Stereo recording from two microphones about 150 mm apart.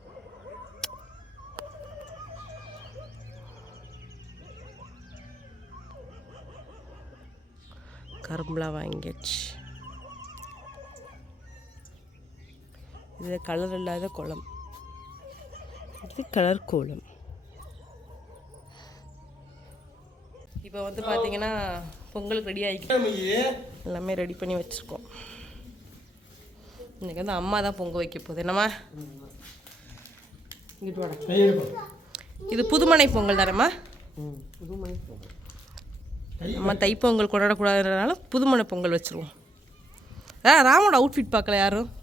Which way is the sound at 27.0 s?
10° right (ahead or behind).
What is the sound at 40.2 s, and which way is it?
Speech, centre (ahead or behind).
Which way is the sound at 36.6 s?
10° left (ahead or behind).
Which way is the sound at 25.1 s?
5° left (ahead or behind).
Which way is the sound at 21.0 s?
5° left (ahead or behind).